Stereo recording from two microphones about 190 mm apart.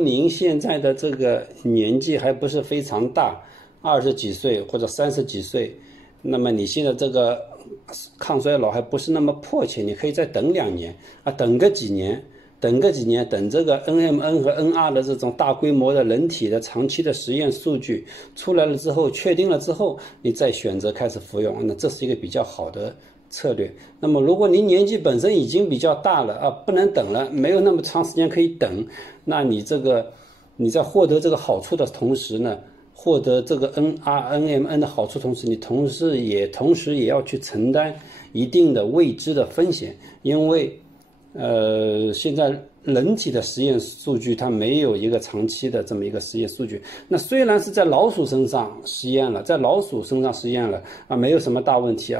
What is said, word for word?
您现在的这个年纪还不是非常大，二十几岁或者三十几岁，那么你现在这个抗衰老还不是那么迫切，你可以再等两年啊，等个几年，等个几年，等这个 N M N 和 N R 的这种大规模的人体的长期的实验数据出来了之后，确定了之后，你再选择开始服用，那这是一个比较好的策略。那么如果您年纪本身已经比较大了啊，不能等了，没有那么长时间可以等，那你这个你在获得这个好处的同时呢，获得这个 N R N M N 的好处同时，你同时也同时也要去承担一定的未知的风险，因为呃现在人体的实验数据它没有一个长期的这么一个实验数据。那虽然是在老鼠身上实验了，在老鼠身上实验了啊，没有什么大问题啊。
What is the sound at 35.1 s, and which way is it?
Speech, 55° right (ahead or behind).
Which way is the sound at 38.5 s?
15° left (ahead or behind).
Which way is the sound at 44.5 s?
15° left (ahead or behind).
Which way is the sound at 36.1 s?
10° left (ahead or behind).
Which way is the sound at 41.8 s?
15° left (ahead or behind).